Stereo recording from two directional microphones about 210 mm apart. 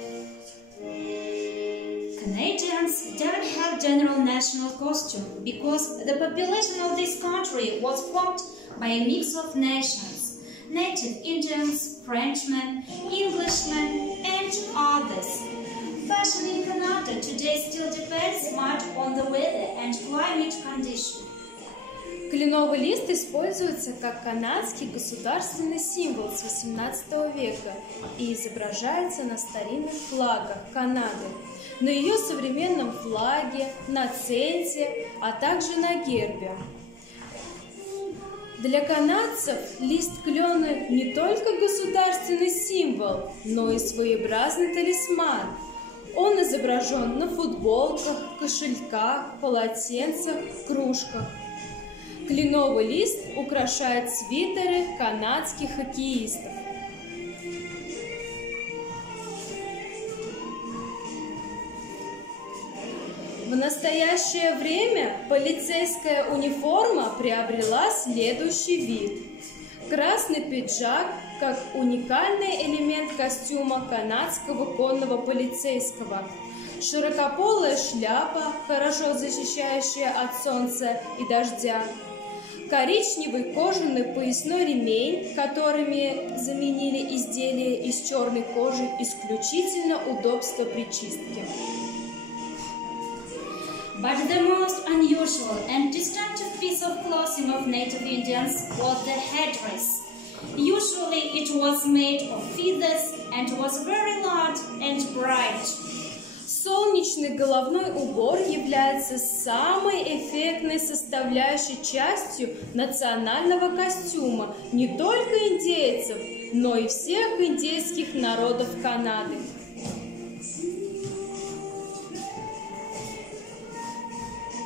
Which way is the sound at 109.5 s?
30° left (ahead or behind).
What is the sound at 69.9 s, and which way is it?
A woman's voice, 30° left (ahead or behind).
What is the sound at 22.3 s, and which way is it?
A woman's voice, 30° left (ahead or behind).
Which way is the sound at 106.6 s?
30° left (ahead or behind).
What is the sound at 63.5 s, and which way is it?
A woman's voice, 30° left (ahead or behind).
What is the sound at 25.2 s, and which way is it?
A woman's voice, 30° left (ahead or behind).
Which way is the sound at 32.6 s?
35° left (ahead or behind).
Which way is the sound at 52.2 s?
30° left (ahead or behind).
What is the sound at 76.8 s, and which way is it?
A woman's voice, 30° left (ahead or behind).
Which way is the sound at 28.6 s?
30° left (ahead or behind).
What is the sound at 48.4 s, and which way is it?
A woman's voice, 30° left (ahead or behind).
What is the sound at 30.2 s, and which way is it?
A woman's voice, 30° left (ahead or behind).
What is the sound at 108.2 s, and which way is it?
A woman's voice, 35° left (ahead or behind).